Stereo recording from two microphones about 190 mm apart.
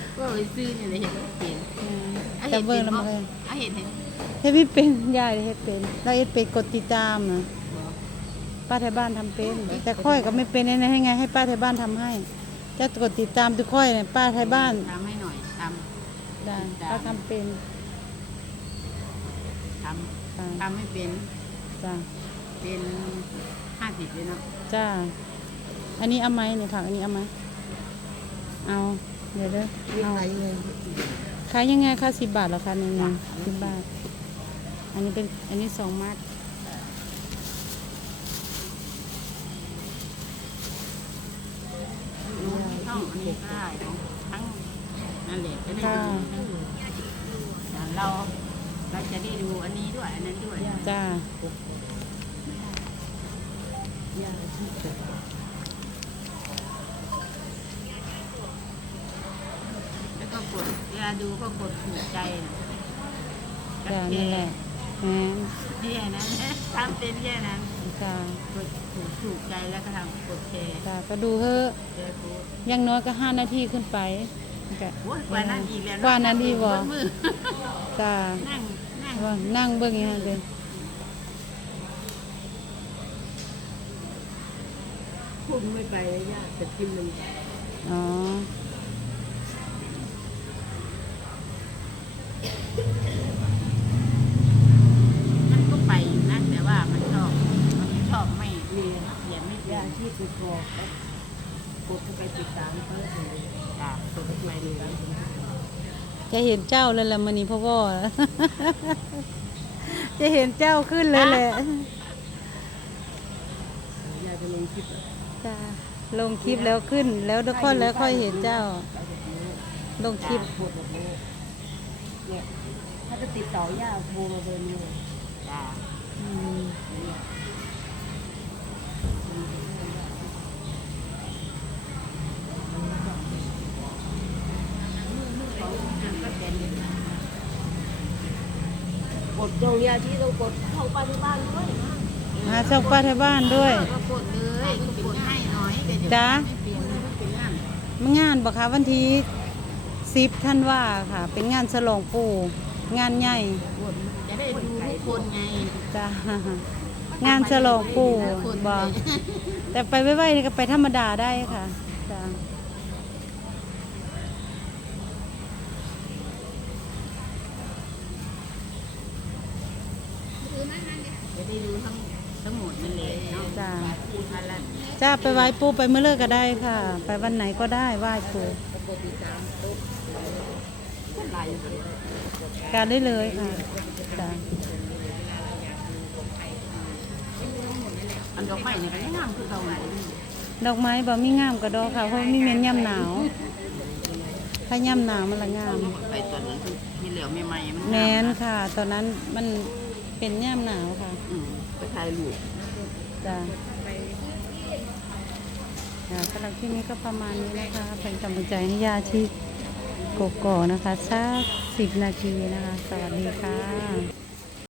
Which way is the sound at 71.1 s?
20° left (ahead or behind).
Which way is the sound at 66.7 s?
5° right (ahead or behind).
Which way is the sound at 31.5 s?
30° left (ahead or behind).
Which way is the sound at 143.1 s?
10° left (ahead or behind).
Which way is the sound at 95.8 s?
5° right (ahead or behind).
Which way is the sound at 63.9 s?
25° left (ahead or behind).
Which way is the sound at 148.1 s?
15° left (ahead or behind).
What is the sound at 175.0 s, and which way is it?
Speech, 15° left (ahead or behind).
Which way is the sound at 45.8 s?
30° left (ahead or behind).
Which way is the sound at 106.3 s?
25° left (ahead or behind).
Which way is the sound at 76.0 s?
30° left (ahead or behind).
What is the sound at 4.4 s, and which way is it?
A woman's voice, 15° left (ahead or behind).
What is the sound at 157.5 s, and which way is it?
Speech, 10° left (ahead or behind).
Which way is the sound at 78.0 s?
25° left (ahead or behind).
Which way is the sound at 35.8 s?
40° left (ahead or behind).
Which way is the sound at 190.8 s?
10° left (ahead or behind).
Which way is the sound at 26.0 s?
25° left (ahead or behind).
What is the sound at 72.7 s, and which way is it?
A woman's voice, 30° left (ahead or behind).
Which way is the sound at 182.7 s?
15° left (ahead or behind).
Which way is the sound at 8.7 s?
15° left (ahead or behind).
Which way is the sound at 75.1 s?
10° right (ahead or behind).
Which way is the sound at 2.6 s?
25° left (ahead or behind).